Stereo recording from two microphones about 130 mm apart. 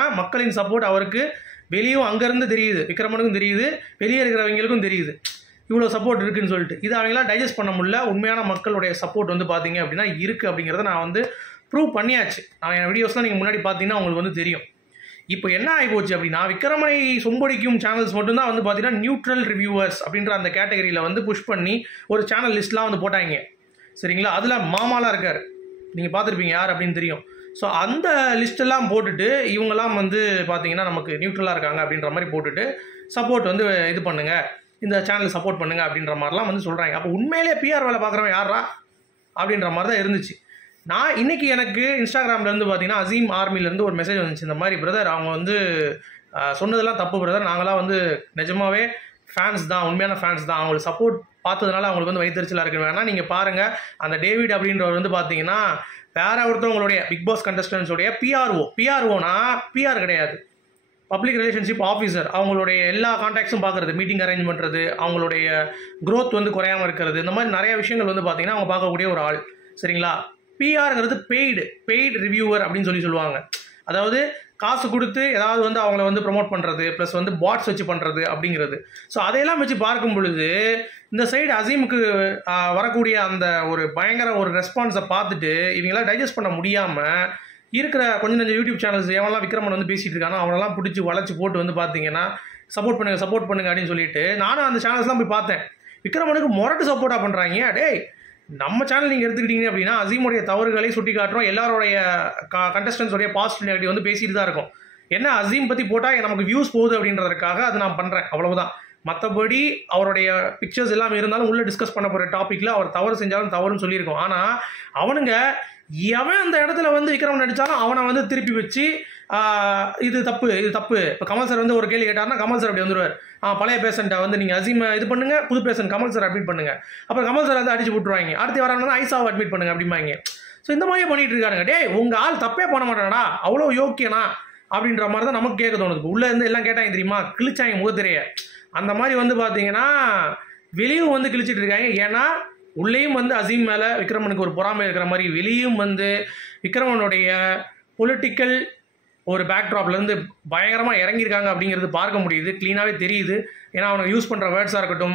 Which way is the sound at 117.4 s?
Centre (ahead or behind).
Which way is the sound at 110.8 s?
Centre (ahead or behind).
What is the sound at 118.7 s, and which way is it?
Speech, 45° left (ahead or behind).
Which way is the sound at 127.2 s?
Centre (ahead or behind).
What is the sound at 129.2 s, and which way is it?
A man's voice, 5° left (ahead or behind).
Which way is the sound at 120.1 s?
Centre (ahead or behind).